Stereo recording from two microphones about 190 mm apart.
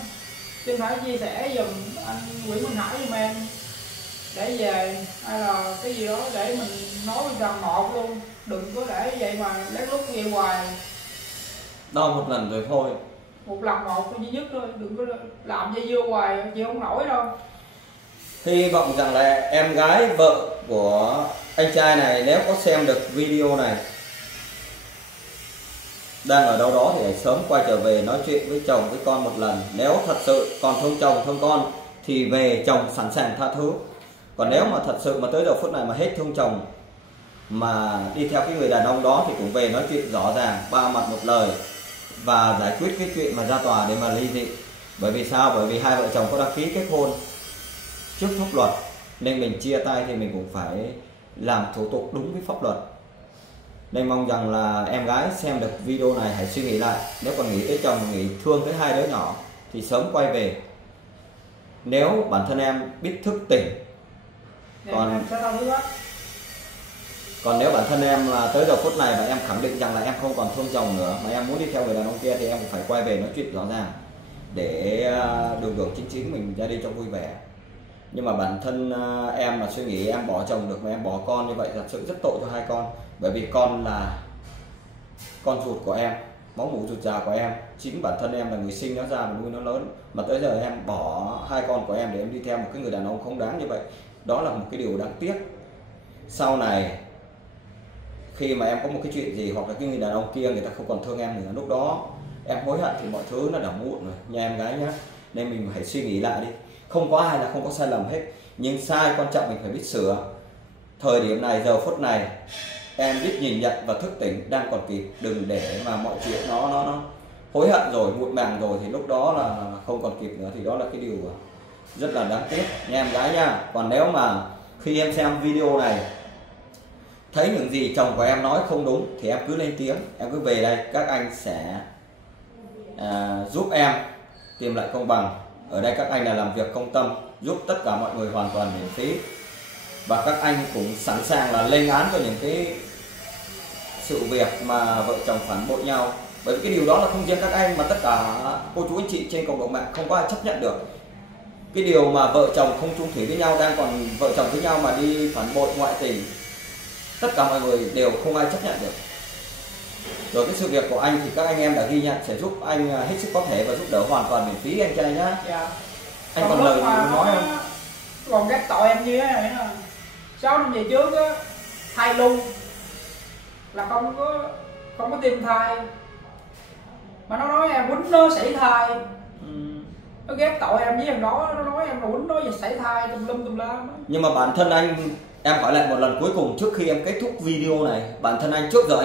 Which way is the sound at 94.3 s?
35° right (ahead or behind).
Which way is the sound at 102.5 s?
30° right (ahead or behind).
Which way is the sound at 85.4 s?
30° right (ahead or behind).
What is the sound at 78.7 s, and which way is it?
A man's voice, 35° right (ahead or behind).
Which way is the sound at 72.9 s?
35° right (ahead or behind).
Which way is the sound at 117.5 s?
30° right (ahead or behind).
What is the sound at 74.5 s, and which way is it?
A man's voice, 35° right (ahead or behind).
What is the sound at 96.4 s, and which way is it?
Speech, 30° right (ahead or behind).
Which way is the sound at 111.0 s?
30° right (ahead or behind).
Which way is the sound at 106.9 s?
35° right (ahead or behind).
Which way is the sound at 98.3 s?
30° right (ahead or behind).